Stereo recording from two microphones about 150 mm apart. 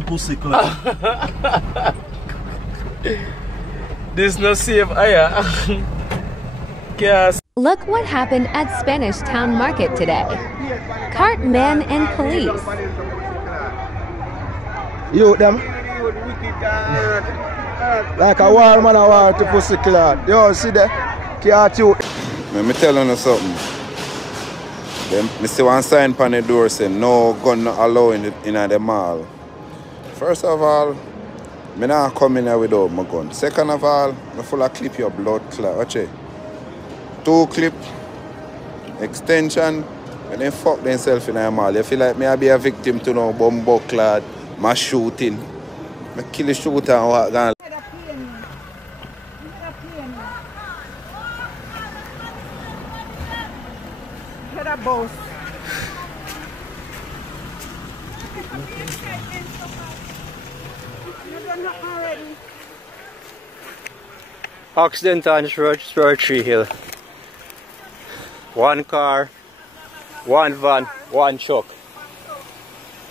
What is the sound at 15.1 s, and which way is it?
A man's voice, 55° right (ahead or behind).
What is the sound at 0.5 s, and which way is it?
Speech, centre (ahead or behind).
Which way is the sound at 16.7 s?
15° right (ahead or behind).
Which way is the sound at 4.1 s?
5° right (ahead or behind).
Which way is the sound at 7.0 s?
5° left (ahead or behind).